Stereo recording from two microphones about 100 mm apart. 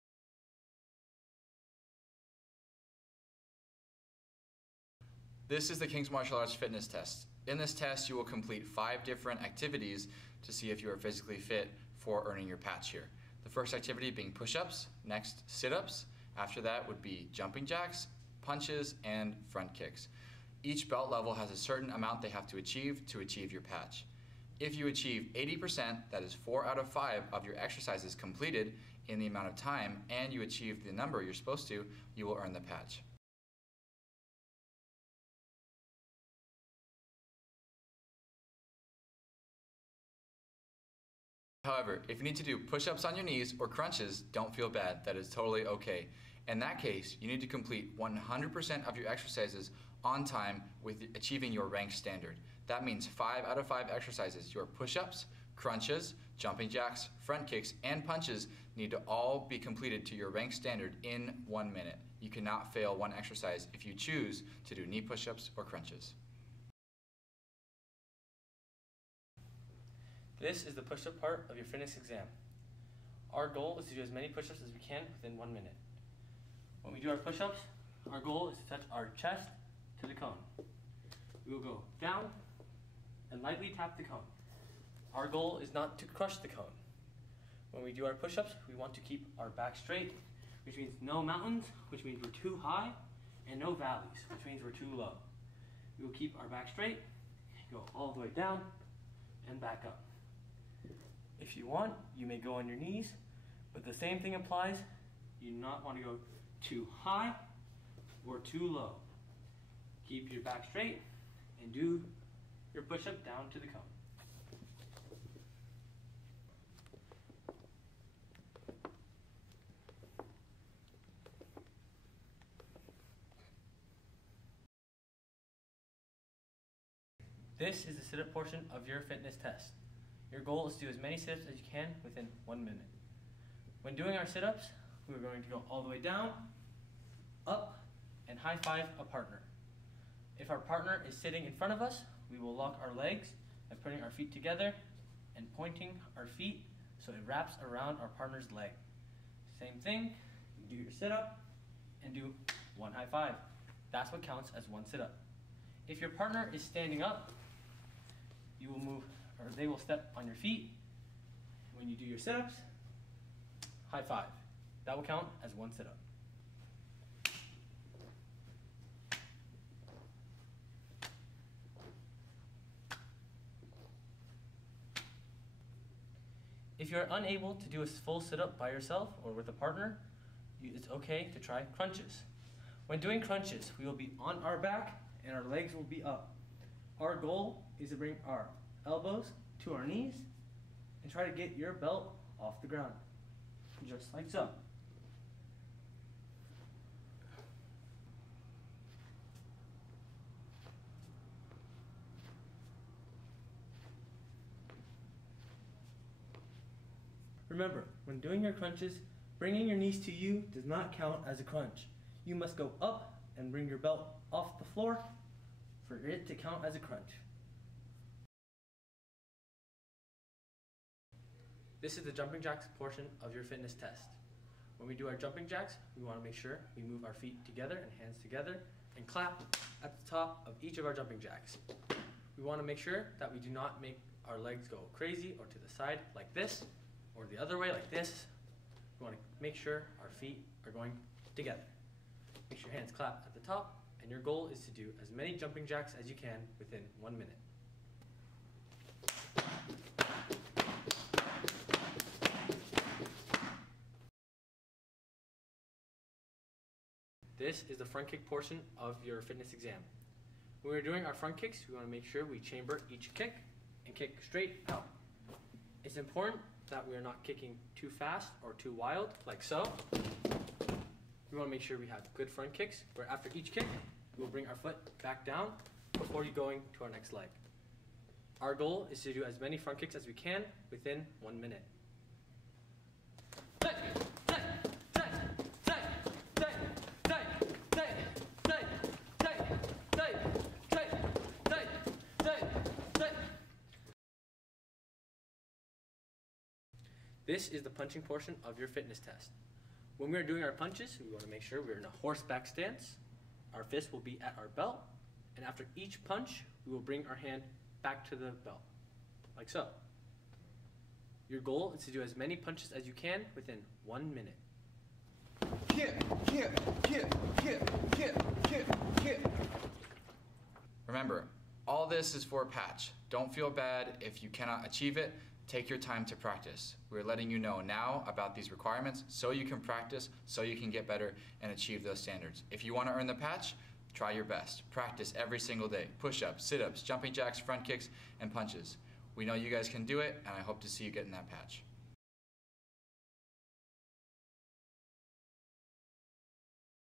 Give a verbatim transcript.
This is the King's Martial Arts Fitness Test. In this test, you will complete five different activities to see if you are physically fit for earning your patch here. The first activity being push-ups, next sit-ups, after that would be jumping jacks, punches, and front kicks. Each belt level has a certain amount they have to achieve to achieve your patch. If you achieve eighty percent, that is four out of five of your exercises completed in the amount of time, and you achieve the number you're supposed to, you will earn the patch. However, if you need to do push-ups on your knees or crunches, don't feel bad. That is totally okay. In that case, you need to complete one hundred percent of your exercises on time with achieving your rank standard. That means five out of five exercises, your push-ups, crunches, jumping jacks, front kicks, and punches need to all be completed to your rank standard in one minute. You cannot fail one exercise if you choose to do knee push-ups or crunches. This is the push-up part of your fitness exam. Our goal is to do as many push-ups as we can within one minute. When we do our push-ups, our goal is to touch our chest to the cone. We will go down and lightly tap the cone. Our goal is not to crush the cone. When we do our push-ups, we want to keep our back straight, which means no mountains, which means we're too high, and no valleys, which means we're too low. We will keep our back straight, go all the way down, and back up. If you want, you may go on your knees, but the same thing applies. You do not want to go too high or too low. Keep your back straight and do your push-up down to the cone. This is the sit-up portion of your fitness test. Your goal is to do as many sit-ups as you can within one minute. When doing our sit-ups, we're going to go all the way down, up, and high-five a partner. If our partner is sitting in front of us, we will lock our legs by putting our feet together and pointing our feet so it wraps around our partner's leg. Same thing, you do your sit-up and do one high-five. That's what counts as one sit-up. If your partner is standing up, you will move, or they will step on your feet. When you do your sit-ups, high five. That will count as one sit-up. If you're unable to do a full sit-up by yourself or with a partner, it's okay to try crunches. When doing crunches, we will be on our back and our legs will be up. Our goal is to bring our elbows to our knees and try to get your belt off the ground, just like so. Remember, when doing your crunches, bringing your knees to you does not count as a crunch. You must go up and bring your belt off the floor for it to count as a crunch. This is the jumping jacks portion of your fitness test. When we do our jumping jacks, we want to make sure we move our feet together and hands together and clap at the top of each of our jumping jacks. We want to make sure that we do not make our legs go crazy or to the side like this, or the other way like this. We want to make sure our feet are going together. Make sure your hands clap at the top, and your goal is to do as many jumping jacks as you can within one minute. This is the front kick portion of your fitness exam. When we're doing our front kicks, we want to make sure we chamber each kick and kick straight out. It's important that we are not kicking too fast or too wild, like so. We want to make sure we have good front kicks, where after each kick, we will bring our foot back down before going to our next leg. Our goal is to do as many front kicks as we can within one minute. This is the punching portion of your fitness test. When we are doing our punches, we want to make sure we're in a horseback stance. Our fist will be at our belt, and after each punch, we will bring our hand back to the belt, like so. Your goal is to do as many punches as you can within one minute. Kick, kick, kick, kick, kick, kick, kick. Remember, all this is for a patch. Don't feel bad if you cannot achieve it. Take your time to practice. We're letting you know now about these requirements so you can practice, so you can get better and achieve those standards. If you want to earn the patch, try your best. Practice every single day. Push-ups, sit-ups, jumping jacks, front kicks, and punches. We know you guys can do it, and I hope to see you getting that patch.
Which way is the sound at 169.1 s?
10° left (ahead or behind).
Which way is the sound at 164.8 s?
10° right (ahead or behind).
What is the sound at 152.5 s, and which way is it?
Finger snapping, 5° left (ahead or behind).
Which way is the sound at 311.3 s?
5° right (ahead or behind).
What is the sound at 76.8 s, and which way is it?
Speech, 5° left (ahead or behind).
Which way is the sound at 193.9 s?
Centre (ahead or behind).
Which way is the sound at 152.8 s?
10° right (ahead or behind).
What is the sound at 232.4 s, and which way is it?
Speech, 5° left (ahead or behind).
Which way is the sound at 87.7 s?
5° right (ahead or behind).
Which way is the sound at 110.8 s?
15° left (ahead or behind).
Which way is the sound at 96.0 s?
20° left (ahead or behind).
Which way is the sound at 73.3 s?
10° right (ahead or behind).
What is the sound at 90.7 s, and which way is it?
Speech, 20° left (ahead or behind).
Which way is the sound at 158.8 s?
10° right (ahead or behind).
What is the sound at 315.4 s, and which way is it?
Chop, 10° left (ahead or behind).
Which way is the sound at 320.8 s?
Centre (ahead or behind).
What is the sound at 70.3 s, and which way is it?
Speech, 10° right (ahead or behind).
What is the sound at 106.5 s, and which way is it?
Speech, 15° left (ahead or behind).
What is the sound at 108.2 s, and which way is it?
Speech, 15° left (ahead or behind).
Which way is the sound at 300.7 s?
5° right (ahead or behind).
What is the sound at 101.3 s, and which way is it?
Speech, 20° left (ahead or behind).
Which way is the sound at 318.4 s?
10° left (ahead or behind).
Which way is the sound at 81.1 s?
15° left (ahead or behind).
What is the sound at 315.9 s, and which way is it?
Speech, 10° left (ahead or behind).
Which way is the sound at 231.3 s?
5° left (ahead or behind).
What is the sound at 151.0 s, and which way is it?
Speech, 30° right (ahead or behind).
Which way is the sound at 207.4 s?
15° right (ahead or behind).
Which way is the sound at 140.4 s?
10° right (ahead or behind).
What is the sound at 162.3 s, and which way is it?
Speech, 25° right (ahead or behind).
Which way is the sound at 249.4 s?
5° left (ahead or behind).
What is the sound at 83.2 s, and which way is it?
Speech, 25° left (ahead or behind).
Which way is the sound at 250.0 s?
Centre (ahead or behind).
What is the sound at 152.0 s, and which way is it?
Speech, 15° right (ahead or behind).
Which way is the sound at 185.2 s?
10° right (ahead or behind).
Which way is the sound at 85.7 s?
Centre (ahead or behind).